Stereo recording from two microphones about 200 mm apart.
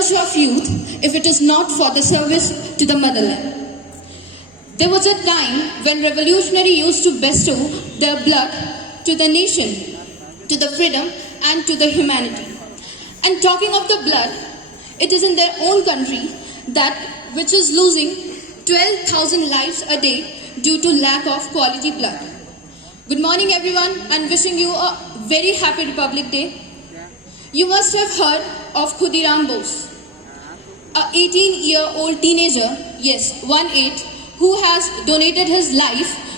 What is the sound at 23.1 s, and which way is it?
A woman's voice, 30° left (ahead or behind).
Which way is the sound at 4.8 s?
30° left (ahead or behind).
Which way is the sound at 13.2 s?
30° left (ahead or behind).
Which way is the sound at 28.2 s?
30° left (ahead or behind).